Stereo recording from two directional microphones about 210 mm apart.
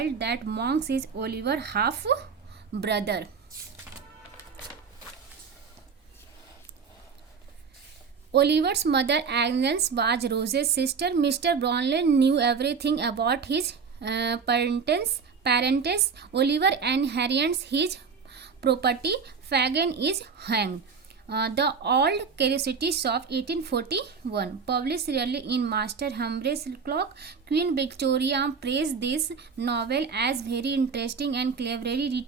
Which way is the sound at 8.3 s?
55° right (ahead or behind).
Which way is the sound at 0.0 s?
55° right (ahead or behind).